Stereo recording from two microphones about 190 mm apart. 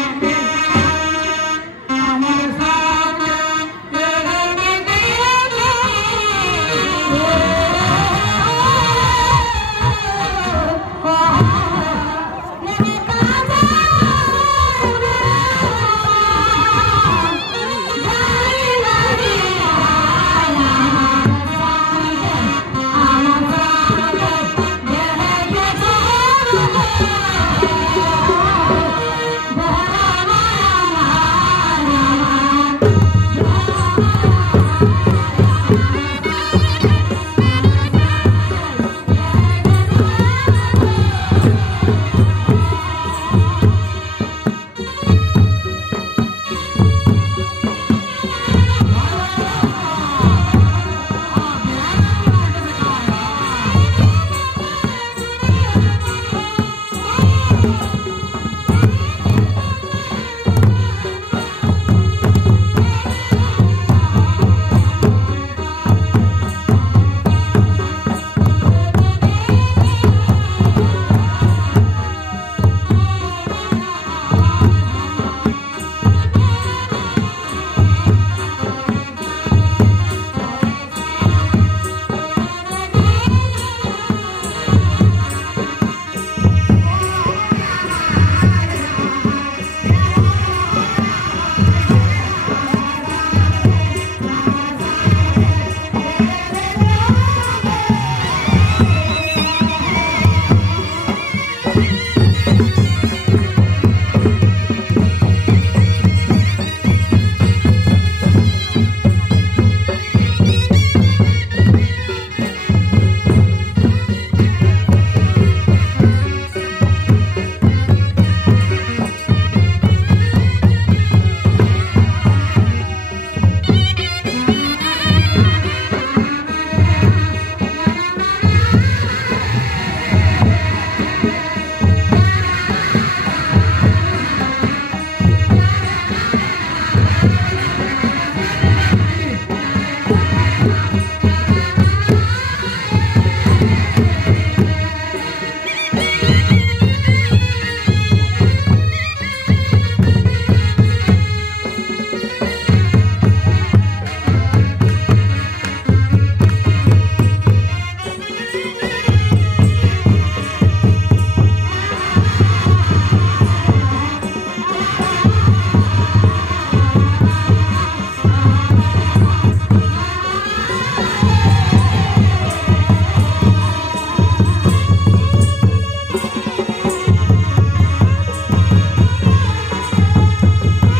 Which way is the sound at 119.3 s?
10° right (ahead or behind).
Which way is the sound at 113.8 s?
50° right (ahead or behind).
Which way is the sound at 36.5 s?
Centre (ahead or behind).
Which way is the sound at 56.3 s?
30° right (ahead or behind).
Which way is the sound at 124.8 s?
10° right (ahead or behind).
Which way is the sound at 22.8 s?
30° right (ahead or behind).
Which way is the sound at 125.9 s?
50° right (ahead or behind).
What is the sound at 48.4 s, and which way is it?
Music, 30° right (ahead or behind).